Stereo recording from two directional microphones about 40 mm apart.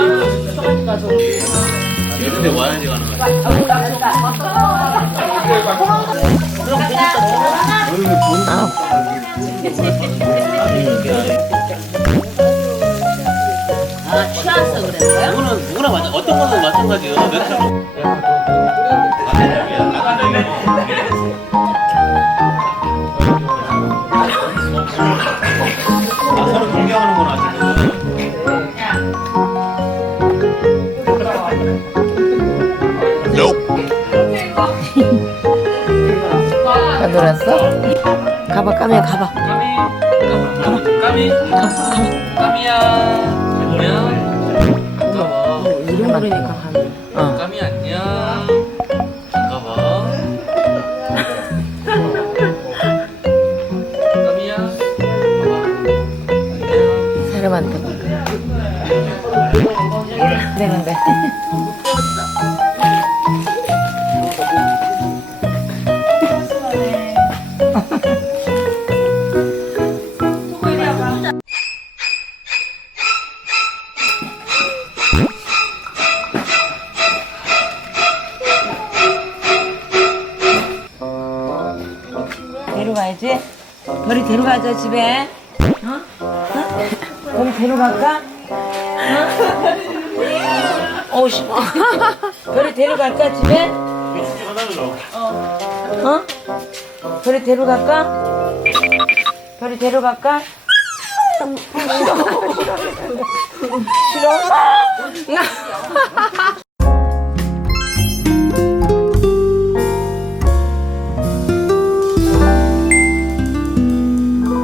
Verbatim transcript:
근데 와야지 가는 거야. 아, 취해서 그런 거야? 누구는 누구나 맞아. 어떤 거는 마찬가지예요. 몇처럼. 아, 서로 공개하는 건 아직. 다 놀았어? 가봐, 까미야, 가봐. 까미, 까미, 까미, 까미야. 안녕. 반가워. 이름 부르니까 가네. 어. 까미 안녕. 반가워. 까미야. 사람한테 봐. 되는데. 데려가야지. 별이 데려가자 집에. 어? 어? 별이 데려갈까? 어? 어우 씨. 별이 데려갈까 집에? 어. 어? 별이 데려갈까? 별이 데려갈까? 싫어? 싫어?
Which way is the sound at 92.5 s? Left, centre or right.
Centre.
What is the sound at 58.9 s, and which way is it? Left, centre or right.
Music, centre.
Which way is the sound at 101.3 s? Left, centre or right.
Centre.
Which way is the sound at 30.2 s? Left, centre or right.
Centre.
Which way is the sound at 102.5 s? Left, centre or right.
Right.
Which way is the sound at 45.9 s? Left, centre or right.
Centre.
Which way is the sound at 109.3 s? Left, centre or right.
Centre.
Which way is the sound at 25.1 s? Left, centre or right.
Left.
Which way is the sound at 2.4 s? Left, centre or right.
Right.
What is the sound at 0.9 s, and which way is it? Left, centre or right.
Music, right.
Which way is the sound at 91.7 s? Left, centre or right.
Centre.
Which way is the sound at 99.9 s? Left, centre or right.
Centre.